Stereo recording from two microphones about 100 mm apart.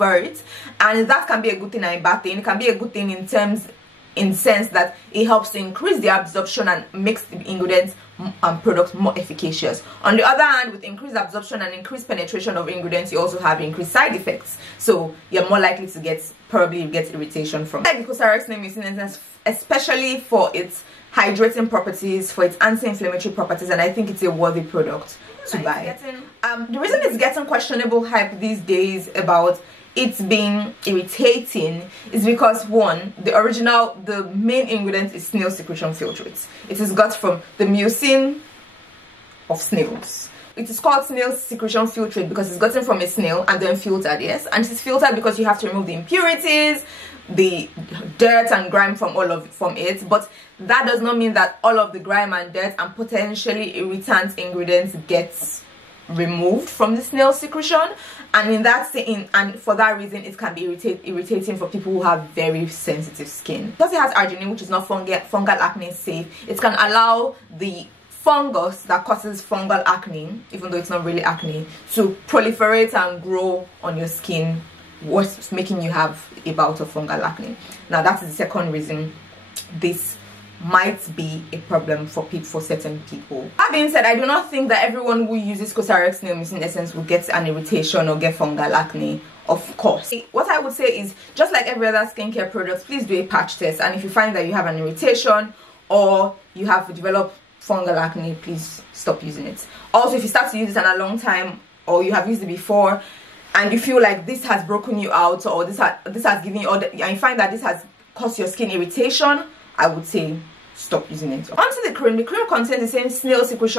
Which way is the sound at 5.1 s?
5° right (ahead or behind).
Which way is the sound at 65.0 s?
5° right (ahead or behind).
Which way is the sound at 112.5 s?
5° right (ahead or behind).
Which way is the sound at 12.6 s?
5° right (ahead or behind).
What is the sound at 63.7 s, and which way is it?
Speech, 5° right (ahead or behind).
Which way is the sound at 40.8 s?
15° left (ahead or behind).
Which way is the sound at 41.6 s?
5° right (ahead or behind).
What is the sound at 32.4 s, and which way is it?
Speech, 5° right (ahead or behind).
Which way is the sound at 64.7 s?
15° right (ahead or behind).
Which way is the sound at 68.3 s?
5° right (ahead or behind).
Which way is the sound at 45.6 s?
20° right (ahead or behind).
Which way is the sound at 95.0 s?
15° right (ahead or behind).